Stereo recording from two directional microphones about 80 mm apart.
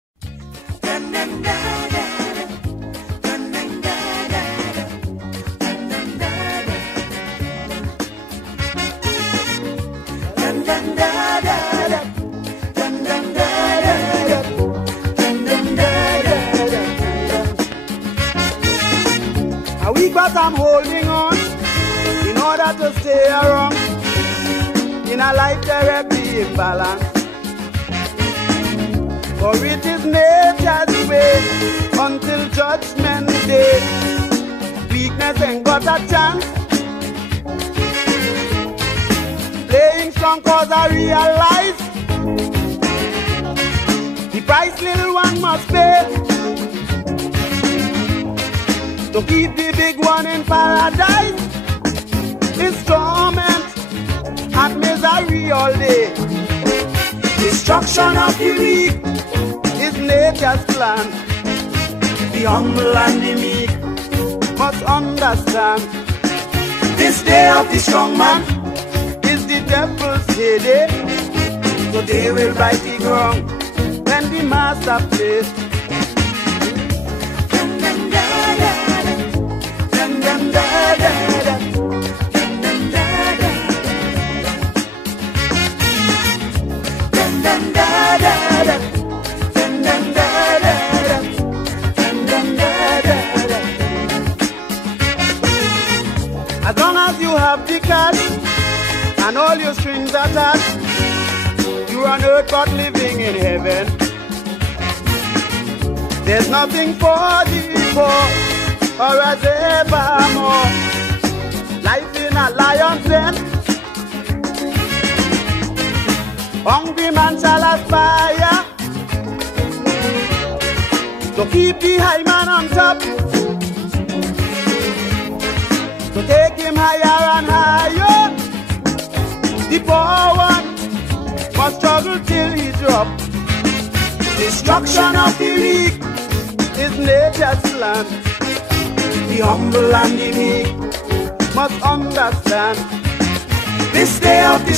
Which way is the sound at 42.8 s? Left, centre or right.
Right.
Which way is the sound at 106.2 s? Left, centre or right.
Right.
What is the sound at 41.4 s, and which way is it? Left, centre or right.
Music, right.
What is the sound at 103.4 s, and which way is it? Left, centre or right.
Music, right.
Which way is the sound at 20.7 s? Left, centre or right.
Right.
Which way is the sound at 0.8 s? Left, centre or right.
Right.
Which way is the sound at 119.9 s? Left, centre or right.
Right.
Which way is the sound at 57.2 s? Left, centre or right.
Right.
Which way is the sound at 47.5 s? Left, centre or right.
Right.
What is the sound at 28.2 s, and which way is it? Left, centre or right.
Music, right.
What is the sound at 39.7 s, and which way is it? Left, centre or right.
Music, right.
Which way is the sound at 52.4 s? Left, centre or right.
Right.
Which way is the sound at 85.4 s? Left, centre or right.
Right.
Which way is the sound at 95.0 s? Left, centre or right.
Right.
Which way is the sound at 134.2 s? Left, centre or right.
Right.